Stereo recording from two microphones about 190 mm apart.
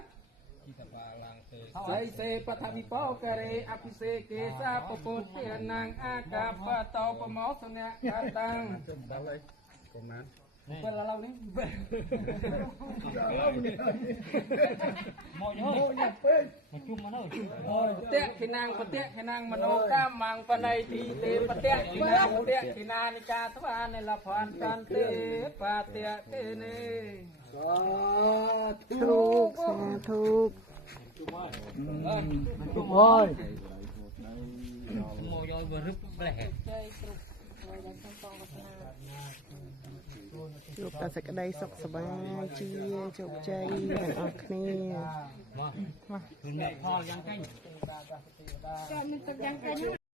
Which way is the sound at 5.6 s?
Centre (ahead or behind).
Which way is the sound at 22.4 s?
15° left (ahead or behind).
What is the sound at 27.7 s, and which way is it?
Speech, 55° left (ahead or behind).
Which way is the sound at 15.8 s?
60° left (ahead or behind).